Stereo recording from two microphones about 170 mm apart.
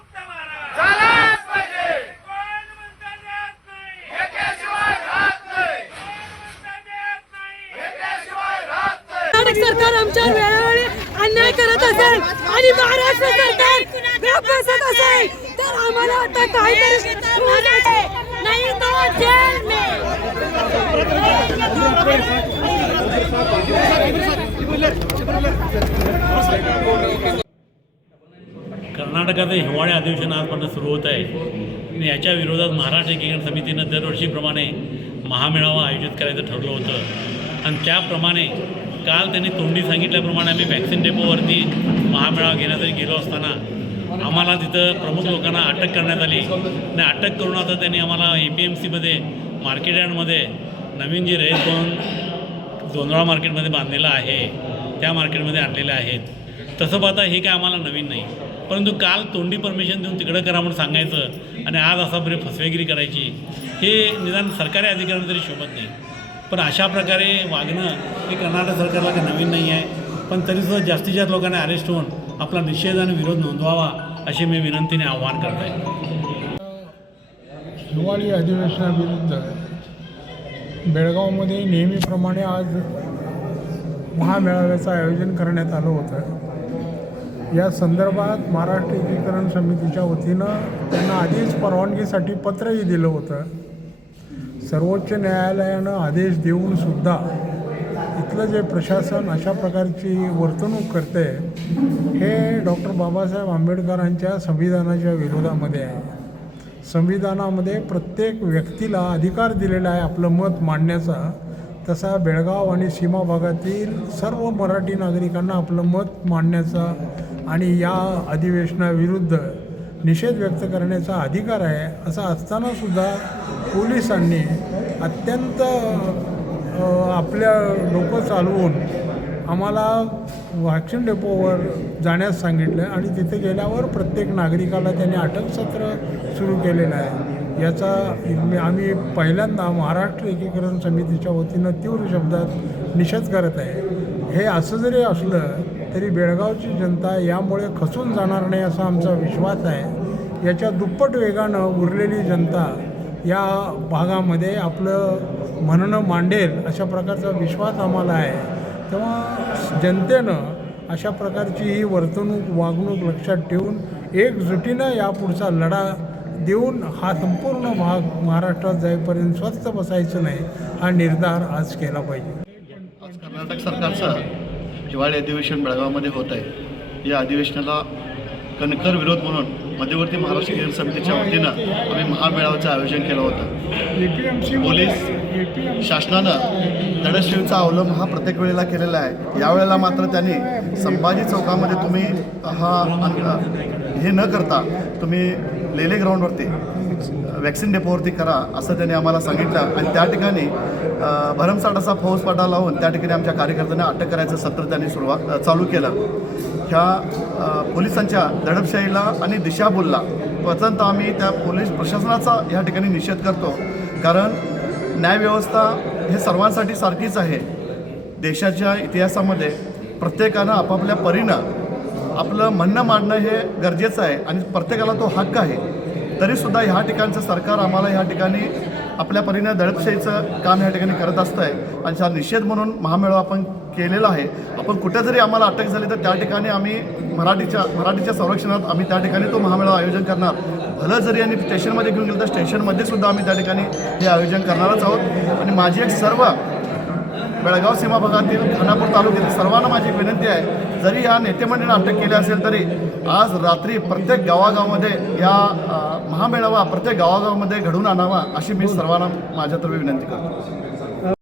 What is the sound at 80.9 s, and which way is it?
A man's voice, 20° right (ahead or behind).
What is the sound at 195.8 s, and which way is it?
Speech, 15° right (ahead or behind).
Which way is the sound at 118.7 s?
Centre (ahead or behind).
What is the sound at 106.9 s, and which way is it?
A man's voice, 5° right (ahead or behind).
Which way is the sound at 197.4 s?
15° right (ahead or behind).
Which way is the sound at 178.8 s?
25° right (ahead or behind).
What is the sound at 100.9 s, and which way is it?
A man's voice, 10° right (ahead or behind).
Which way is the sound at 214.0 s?
10° right (ahead or behind).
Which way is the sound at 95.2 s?
10° right (ahead or behind).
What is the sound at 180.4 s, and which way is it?
A man's voice, 25° right (ahead or behind).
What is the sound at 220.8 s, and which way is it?
Speech, 15° right (ahead or behind).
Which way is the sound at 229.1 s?
15° right (ahead or behind).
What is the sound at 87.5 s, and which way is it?
A man's voice, 10° right (ahead or behind).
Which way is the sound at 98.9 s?
Centre (ahead or behind).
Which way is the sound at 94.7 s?
10° right (ahead or behind).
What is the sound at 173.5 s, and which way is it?
A man's voice, 25° right (ahead or behind).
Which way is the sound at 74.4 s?
30° right (ahead or behind).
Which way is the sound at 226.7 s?
15° right (ahead or behind).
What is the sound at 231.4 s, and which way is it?
Speech, 15° right (ahead or behind).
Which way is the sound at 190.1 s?
20° right (ahead or behind).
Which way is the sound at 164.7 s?
Centre (ahead or behind).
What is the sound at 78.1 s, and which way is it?
A man's voice, 20° right (ahead or behind).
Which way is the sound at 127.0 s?
5° right (ahead or behind).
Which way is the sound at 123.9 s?
Centre (ahead or behind).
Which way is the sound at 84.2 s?
5° right (ahead or behind).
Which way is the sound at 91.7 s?
5° right (ahead or behind).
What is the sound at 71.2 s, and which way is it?
A man's voice, 20° right (ahead or behind).